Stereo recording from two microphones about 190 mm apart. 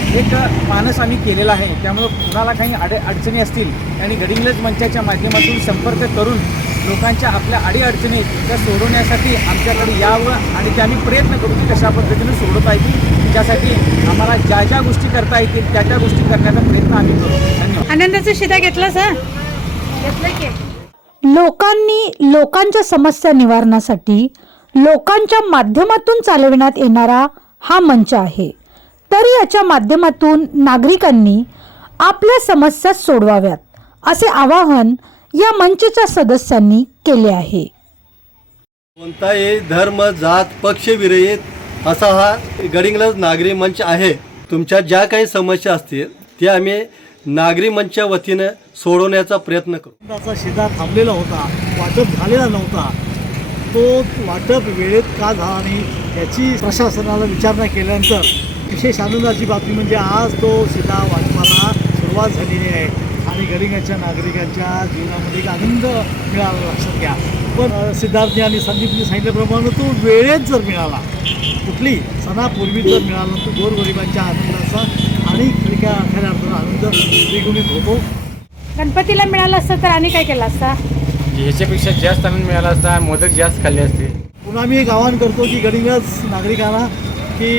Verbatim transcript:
एक मानस आम्ही केलेला आहे, त्यामुळे कुणाला काही अडे अडचणी असतील आणि गडिंग्लज मंचाच्या माध्यमातून संपर्क करून लोकांच्या आपल्या अडीअडचणी त्या सोडवण्यासाठी आमच्याकडे यावं आणि ते आम्ही प्रयत्न करू की कशा पद्धतीने सोडवता येतील. त्यासाठी आम्हाला ज्या ज्या गोष्टी करता येतील त्या त्या गोष्टी करण्याचा प्रयत्न आम्ही करू. धन्यवाद. आनंदाचा शिदा घेतला सर घेतलं की लोकांनी लोकांच्या समस्या निवारणासाठी लोकांच्या माध्यमातून चालविण्यात येणारा हा मंच आहे. तरी याच्या माध्यमातून नागरिकांनी आपल्या समस्या सोडवाव्यात असे आवाहन या मंचच्या सदस्यांनी केले आहे. कोणताही धर्म जात पक्ष विरहित असा हा गडिंग्लज नागरी मंच आहे. तुमच्या ज्या काही समस्या असतील त्या आम्ही नागरी मंचच्या वतीने सोडवण्याचा प्रयत्न करू. त्याचा शिदा थांबलेला होता, वाटप झालेला नव्हता. तो वाटप वेळेत का झाला नाही याची प्रशासनाला विचारणा केल्यानंतर विशेष आनंदाची बातमी म्हणजे आज तो शिदा वाटपाला सुरुवात झालेली आहे आणि गडिंग्लजच्या नागरिकांच्या जीवनामध्ये एक आनंद मिळाला लक्षात घ्या. पण सिद्धार्थने आणि संदीपने सांगितल्याप्रमाणे तो वेळेत जर मिळाला, कुठली सणापूर्वी जर मिळाला तो गोरगरिबांच्या आनंदाचा आणि खऱ्या खऱ्या अर्थानं आनंद द्विगुणित होतो. गणपतीला मिळाला असता तर आणि काय केलं असता, ह्याच्यापेक्षा जास्त आनंद मिळाला असता, मोदक जास्त खाल्ले असते. पुन्हा मी एक आवाहन करतो की गडिंग्लज नागरिकांना की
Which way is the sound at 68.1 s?
10° right (ahead or behind).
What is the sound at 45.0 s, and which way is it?
Speech, 25° left (ahead or behind).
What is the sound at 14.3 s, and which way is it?
Speech, 15° left (ahead or behind).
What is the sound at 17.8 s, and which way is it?
Speech, centre (ahead or behind).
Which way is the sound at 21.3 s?
15° right (ahead or behind).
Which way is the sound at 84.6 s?
15° right (ahead or behind).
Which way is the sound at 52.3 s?
15° right (ahead or behind).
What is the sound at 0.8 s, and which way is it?
Speech, 15° left (ahead or behind).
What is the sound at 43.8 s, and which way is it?
Speech, 25° left (ahead or behind).